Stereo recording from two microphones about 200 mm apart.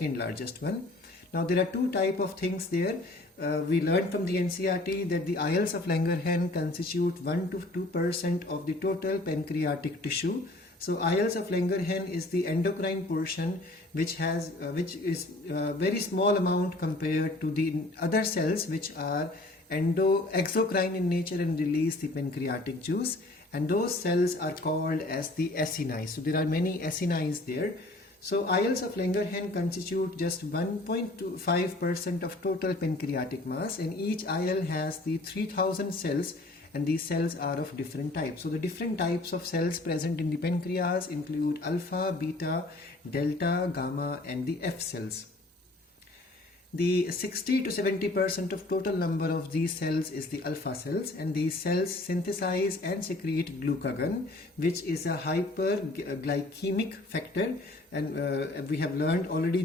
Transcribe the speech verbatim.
second largest one. Now there are two type of things there. Uh, we learned from the N C E R T that the isles of Langerhans constitute one to two percent of the total pancreatic tissue. So isles of Langerhans is the endocrine portion, which has uh, which is uh, very small amount compared to the other cells which are endo exocrine in nature and release the pancreatic juice, and those cells are called as the acini. So there are many acini there. So isles of Langerhans constitute just one point two five percent of total pancreatic mass, and each isle has the three thousand cells, and these cells are of different types. So the different types of cells present in the pancreas include alpha, beta, delta, gamma, and the F cells. The sixty to seventy percent of total number of these cells is the alpha cells, and these cells synthesize and secrete glucagon, which is a hyperglycemic factor, and uh, we have learned already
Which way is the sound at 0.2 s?
55° left (ahead or behind).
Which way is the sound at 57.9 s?
60° left (ahead or behind).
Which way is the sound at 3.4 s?
50° left (ahead or behind).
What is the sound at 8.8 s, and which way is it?
Speech, 50° left (ahead or behind).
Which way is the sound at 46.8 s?
50° left (ahead or behind).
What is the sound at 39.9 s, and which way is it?
Speech, 50° left (ahead or behind).